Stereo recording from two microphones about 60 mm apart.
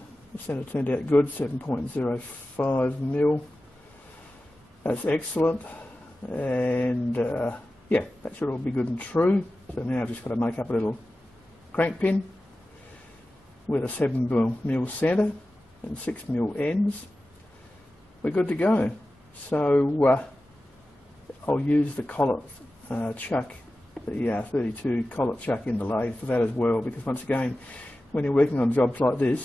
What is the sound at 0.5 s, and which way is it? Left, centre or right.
Speech, left.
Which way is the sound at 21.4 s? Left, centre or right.
Left.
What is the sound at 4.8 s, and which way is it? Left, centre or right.
Speech, left.